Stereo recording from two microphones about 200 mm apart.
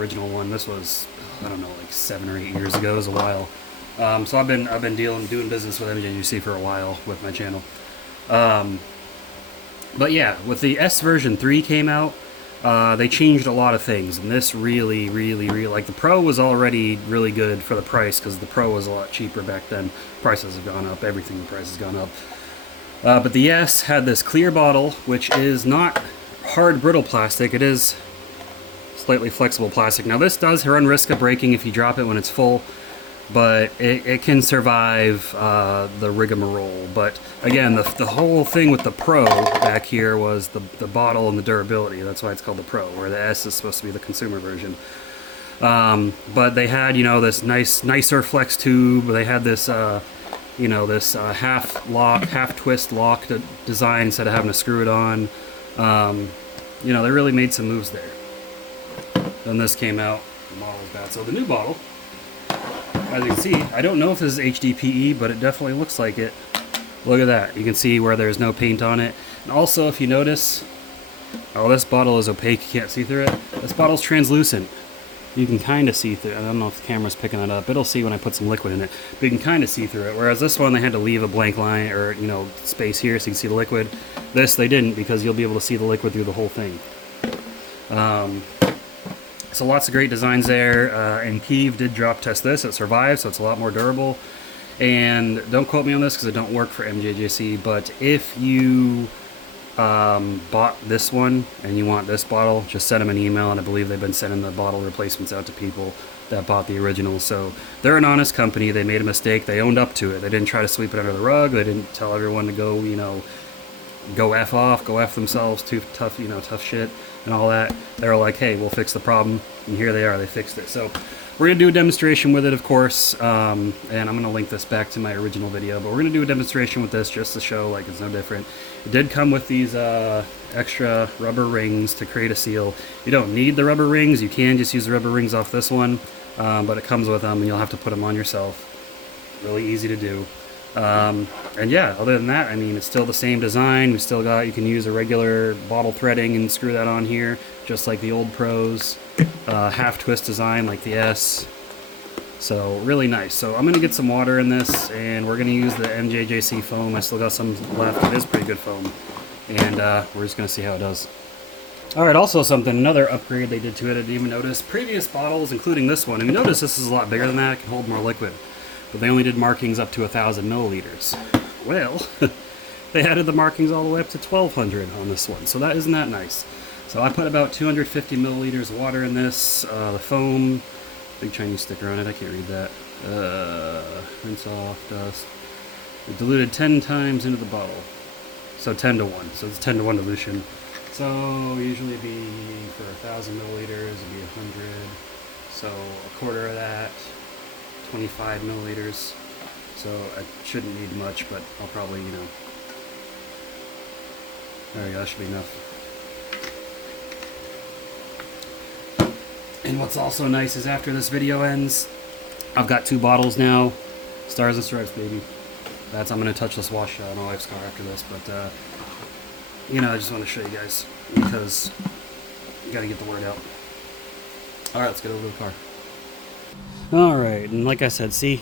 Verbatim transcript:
Original one. This was, I don't know, like seven or eight years ago. It was a while. Um, so I've been I've been dealing doing business with M J U C for a while with my channel. Um, but yeah, with the S version three came out, uh, they changed a lot of things, and this really, really, really like the Pro was already really good for the price because the Pro was a lot cheaper back then. Prices have gone up. Everything the price has gone up. Uh, but the S had this clear bottle, which is not hard brittle plastic. It is slightly flexible plastic. Now this does run risk of breaking if you drop it when it's full, but it, it can survive uh, the rigmarole. But again, the, the whole thing with the Pro back here was the, the bottle and the durability. That's why it's called the Pro, where the S is supposed to be the consumer version. Um, but they had, you know, this nice, nicer flex tube. They had this, uh, you know, this uh, half lock, half twist lock design instead of having to screw it on. Um, you know, they really made some moves there. Then this came out, the model was bad. So the new bottle, as you can see, I don't know if this is H D P E, but it definitely looks like it. Look at that. You can see where there's no paint on it. And also, if you notice, oh, this bottle is opaque. You can't see through it. This bottle's translucent. You can kind of see through it. I don't know if the camera's picking that up. It'll see when I put some liquid in it. But you can kind of see through it. Whereas this one, they had to leave a blank line or, you know, space here so you can see the liquid. This, they didn't, because you'll be able to see the liquid through the whole thing. Um... So lots of great designs there, uh, and Kiev did drop test this. It survived, so it's a lot more durable. And don't quote me on this because it don't work for M J U C, but if you um, bought this one and you want this bottle, just send them an email, and I believe they've been sending the bottle replacements out to people that bought the original. So they're an honest company. They made a mistake. They owned up to it. They didn't try to sweep it under the rug. They didn't tell everyone to go, you know, go F off, go F themselves, too tough, you know, tough shit and all that. They were like, hey, we'll fix the problem, and here they are, they fixed it. So we're gonna do a demonstration with it, of course, um, and I'm gonna link this back to my original video, but we're gonna do a demonstration with this just to show like it's no different. It did come with these uh, extra rubber rings to create a seal. You don't need the rubber rings, you can just use the rubber rings off this one, um, but it comes with them and you'll have to put them on yourself. Really easy to do. Um, and yeah, other than that, I mean, it's still the same design. We still got, you can use a regular bottle threading and screw that on here, just like the old Pros. Uh, half twist design like the S. So really nice. So I'm going to get some water in this, and we're going to use the M J J C foam. I still got some left. It is pretty good foam. And uh, we're just going to see how it does. Alright, also something, another upgrade they did to it, I didn't even notice. Previous bottles, including this one, and you notice this is a lot bigger than that, it can hold more liquid. But they only did markings up to one thousand milliliters. Well, they added the markings all the way up to twelve hundred on this one, so that isn't that nice. So I put about two hundred fifty milliliters of water in this, uh, the foam, big Chinese sticker on it, I can't read that, uh, rinse off, dust. It diluted ten times into the bottle, so ten to one, so it's ten to one dilution. So usually it'd be, for one thousand milliliters, it'd be one hundred, so a quarter of that, twenty-five milliliters, so I shouldn't need much, but I'll probably, you know, there we go, that should be enough. And what's also nice is after this video ends, I've got two bottles now, Stars and Stripes, baby. That's, I'm going to touchless wash uh, my wife's car after this, but, uh, you know, I just want to show you guys, because you got to get the word out. Alright, let's get over to the car. Alright, and like I said, see,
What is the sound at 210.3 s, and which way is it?
Speech, 65° left (ahead or behind).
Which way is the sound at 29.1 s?
45° left (ahead or behind).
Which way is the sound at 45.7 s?
60° left (ahead or behind).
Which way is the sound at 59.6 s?
60° left (ahead or behind).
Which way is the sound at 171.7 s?
60° left (ahead or behind).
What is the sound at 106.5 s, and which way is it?
Speech, 65° left (ahead or behind).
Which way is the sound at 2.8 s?
50° left (ahead or behind).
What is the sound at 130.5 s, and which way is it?
Speech, 60° left (ahead or behind).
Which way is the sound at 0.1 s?
60° left (ahead or behind).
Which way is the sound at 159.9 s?
50° left (ahead or behind).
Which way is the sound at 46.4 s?
60° left (ahead or behind).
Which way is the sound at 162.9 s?
45° left (ahead or behind).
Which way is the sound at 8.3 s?
60° left (ahead or behind).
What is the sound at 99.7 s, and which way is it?
Speech, 60° left (ahead or behind).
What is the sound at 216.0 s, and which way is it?
Speech, 60° left (ahead or behind).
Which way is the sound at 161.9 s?
20° left (ahead or behind).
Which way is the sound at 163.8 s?
60° left (ahead or behind).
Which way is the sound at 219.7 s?
60° left (ahead or behind).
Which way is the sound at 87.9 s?
60° left (ahead or behind).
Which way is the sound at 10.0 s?
55° left (ahead or behind).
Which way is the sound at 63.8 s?
60° left (ahead or behind).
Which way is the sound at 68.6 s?
65° left (ahead or behind).